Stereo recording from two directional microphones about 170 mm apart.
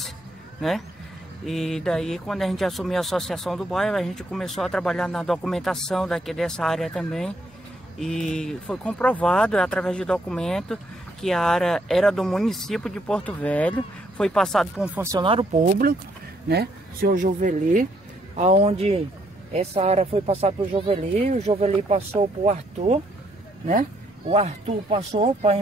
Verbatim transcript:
né? E daí, quando a gente assumiu a associação do bairro, a gente começou a trabalhar na documentação daqui dessa área também. E foi comprovado, através de documento, que a área era do município de Porto Velho. Foi passado por um funcionário público, né? O senhor Joveli, aonde essa área foi passada por Joveli, o Joveli passou para o Arthur, né? O Arthur passou para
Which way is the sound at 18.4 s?
40° right (ahead or behind).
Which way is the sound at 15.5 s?
55° right (ahead or behind).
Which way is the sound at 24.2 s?
40° right (ahead or behind).